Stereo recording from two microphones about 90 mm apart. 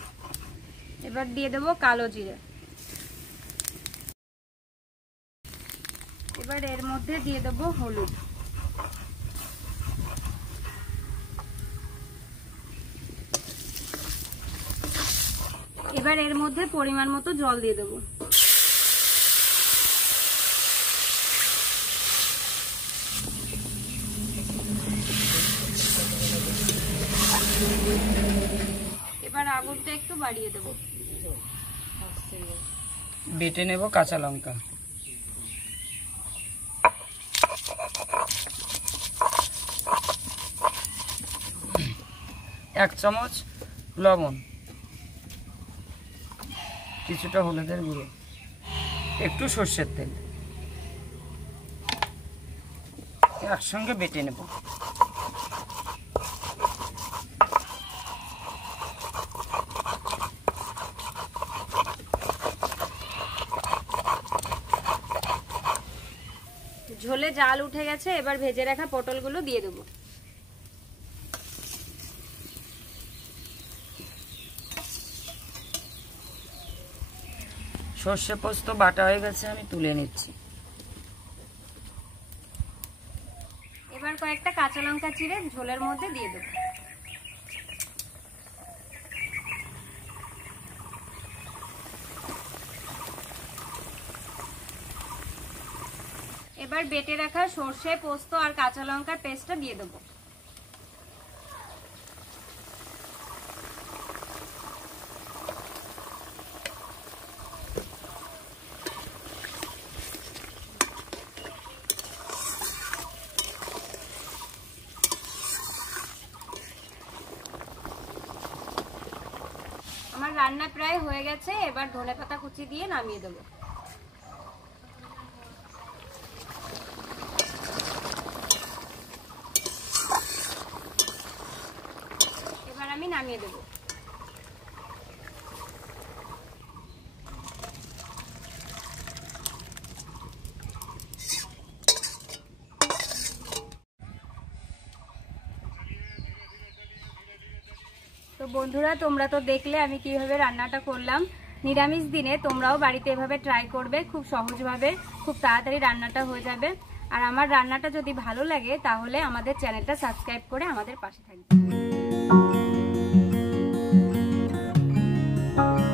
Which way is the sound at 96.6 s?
5° right (ahead or behind).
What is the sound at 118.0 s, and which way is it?
Boiling, 10° right (ahead or behind).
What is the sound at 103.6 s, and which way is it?
Boiling, 5° left (ahead or behind).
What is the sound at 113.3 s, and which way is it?
Stir, 40° right (ahead or behind).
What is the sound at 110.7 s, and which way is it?
Stir, 10° right (ahead or behind).